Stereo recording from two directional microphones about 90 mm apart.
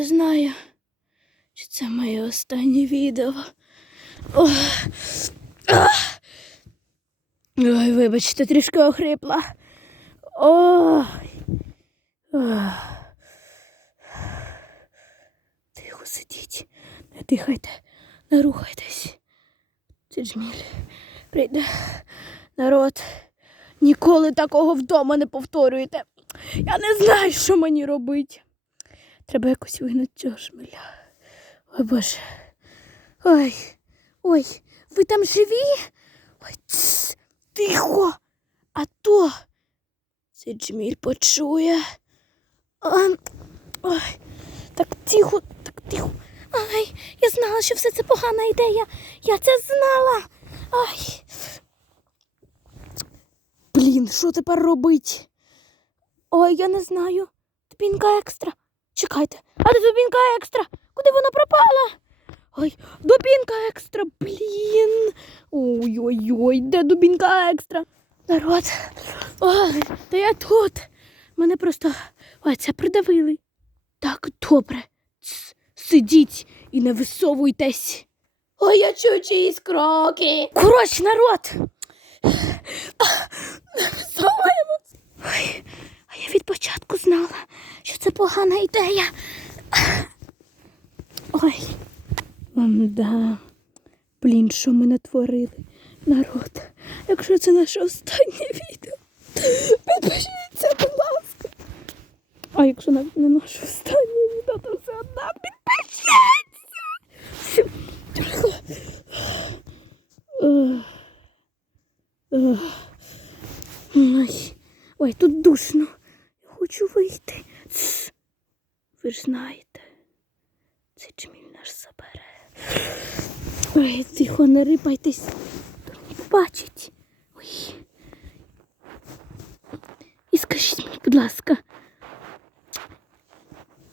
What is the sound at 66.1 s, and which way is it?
Speech, 20° right (ahead or behind).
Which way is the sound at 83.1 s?
35° right (ahead or behind).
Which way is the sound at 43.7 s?
25° left (ahead or behind).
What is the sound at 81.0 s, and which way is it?
Speech, 15° right (ahead or behind).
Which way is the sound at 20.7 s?
85° right.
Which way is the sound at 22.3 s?
15° right (ahead or behind).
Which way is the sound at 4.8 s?
25° left (ahead or behind).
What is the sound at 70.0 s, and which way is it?
Speech, centre (ahead or behind).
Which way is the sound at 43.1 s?
40° left (ahead or behind).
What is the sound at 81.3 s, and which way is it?
Speech, 30° right (ahead or behind).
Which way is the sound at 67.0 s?
20° right (ahead or behind).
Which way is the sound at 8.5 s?
25° right (ahead or behind).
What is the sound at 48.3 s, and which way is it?
Speech, 20° right (ahead or behind).